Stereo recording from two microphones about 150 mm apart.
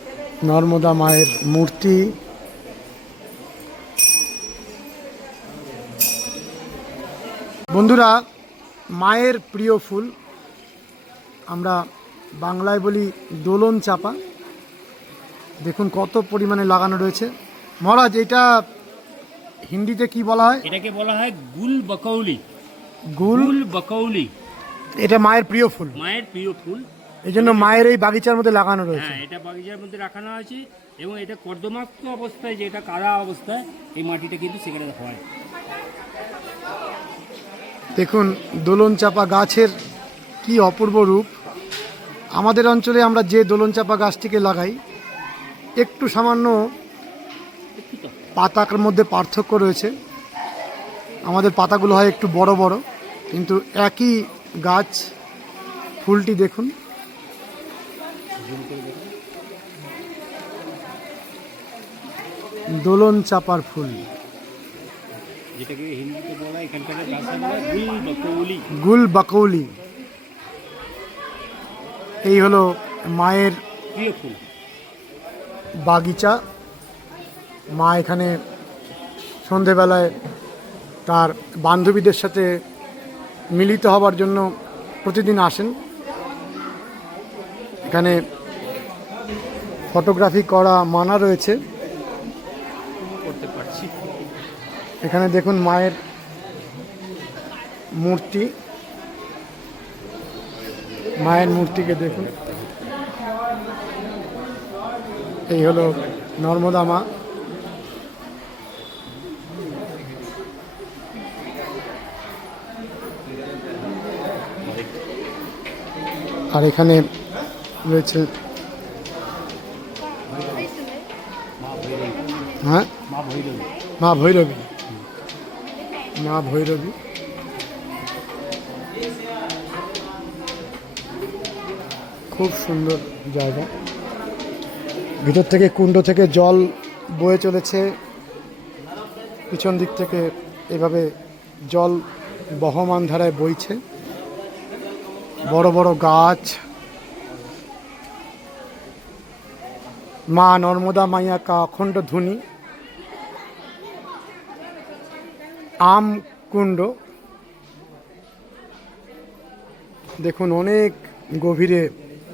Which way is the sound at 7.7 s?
5° left (ahead or behind).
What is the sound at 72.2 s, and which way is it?
Speech, 10° left (ahead or behind).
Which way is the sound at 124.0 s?
35° left (ahead or behind).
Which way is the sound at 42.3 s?
5° right (ahead or behind).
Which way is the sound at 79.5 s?
20° left (ahead or behind).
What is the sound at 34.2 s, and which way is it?
Speech, 20° left (ahead or behind).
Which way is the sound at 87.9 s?
10° left (ahead or behind).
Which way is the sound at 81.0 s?
10° left (ahead or behind).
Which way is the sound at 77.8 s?
20° left (ahead or behind).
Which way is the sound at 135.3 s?
75° left (ahead or behind).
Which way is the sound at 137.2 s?
25° left (ahead or behind).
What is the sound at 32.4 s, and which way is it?
Speech, 10° right (ahead or behind).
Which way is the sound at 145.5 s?
5° left (ahead or behind).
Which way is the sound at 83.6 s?
15° left (ahead or behind).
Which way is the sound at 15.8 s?
10° left (ahead or behind).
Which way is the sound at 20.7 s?
55° right (ahead or behind).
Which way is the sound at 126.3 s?
20° left (ahead or behind).